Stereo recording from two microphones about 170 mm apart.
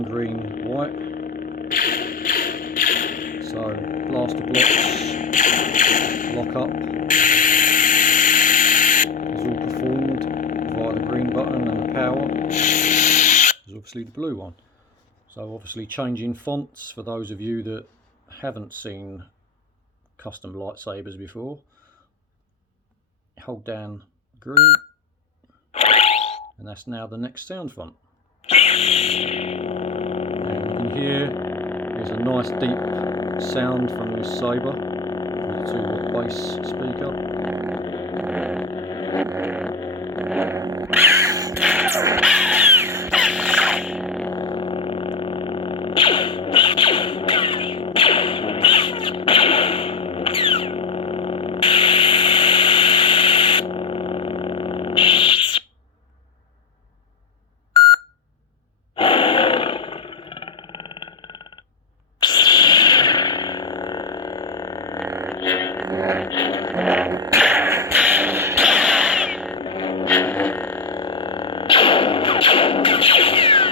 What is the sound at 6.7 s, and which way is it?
Ratchet, 50° left (ahead or behind).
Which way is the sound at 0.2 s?
50° left (ahead or behind).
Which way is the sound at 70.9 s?
25° left (ahead or behind).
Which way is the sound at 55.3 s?
30° left (ahead or behind).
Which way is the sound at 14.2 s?
20° right (ahead or behind).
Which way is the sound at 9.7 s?
50° left (ahead or behind).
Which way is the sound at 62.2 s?
25° left (ahead or behind).